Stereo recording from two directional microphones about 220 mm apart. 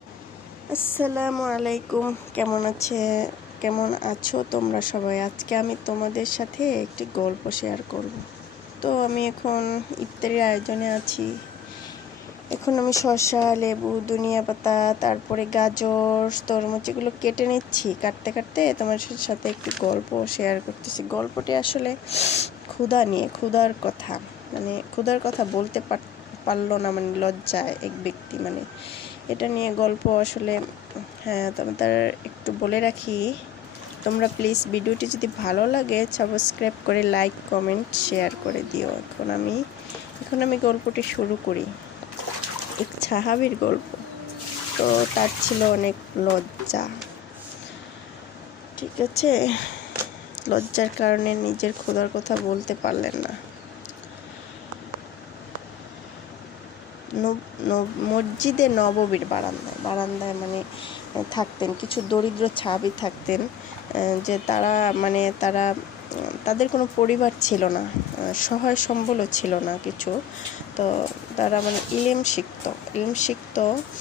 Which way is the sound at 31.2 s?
45° left (ahead or behind).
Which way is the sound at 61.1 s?
20° left (ahead or behind).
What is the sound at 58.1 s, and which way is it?
Speech, 55° left (ahead or behind).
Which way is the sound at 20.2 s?
45° left (ahead or behind).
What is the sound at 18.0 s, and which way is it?
Speech, 40° left (ahead or behind).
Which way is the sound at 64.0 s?
30° left (ahead or behind).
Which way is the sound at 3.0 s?
35° left (ahead or behind).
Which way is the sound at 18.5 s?
40° left (ahead or behind).